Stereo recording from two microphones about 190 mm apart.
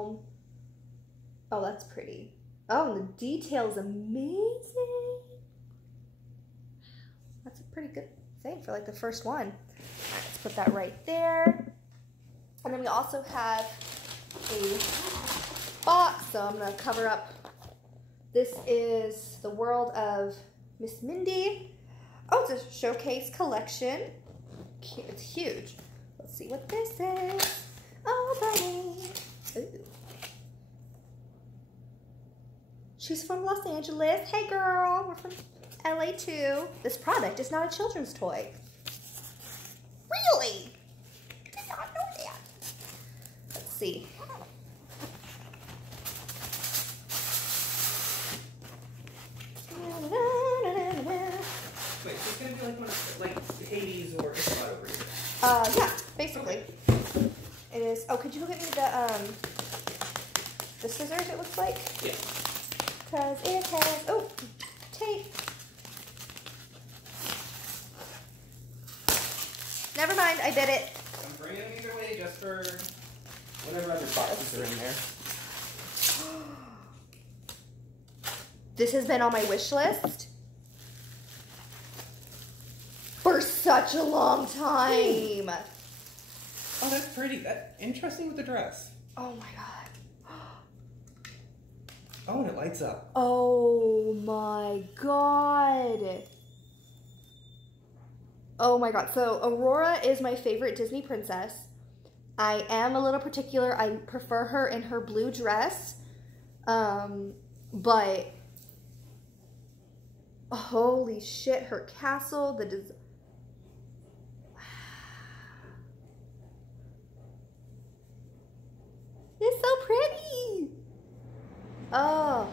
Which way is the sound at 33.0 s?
Centre (ahead or behind).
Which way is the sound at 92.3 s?
60° right (ahead or behind).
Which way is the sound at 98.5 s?
10° left (ahead or behind).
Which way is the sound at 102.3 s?
5° left (ahead or behind).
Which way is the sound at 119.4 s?
5° left (ahead or behind).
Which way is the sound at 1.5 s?
5° left (ahead or behind).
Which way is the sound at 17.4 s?
5° right (ahead or behind).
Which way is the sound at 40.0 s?
5° left (ahead or behind).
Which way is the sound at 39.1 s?
10° right (ahead or behind).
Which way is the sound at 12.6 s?
Centre (ahead or behind).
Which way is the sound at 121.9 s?
Centre (ahead or behind).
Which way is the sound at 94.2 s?
5° left (ahead or behind).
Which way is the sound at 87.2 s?
50° right (ahead or behind).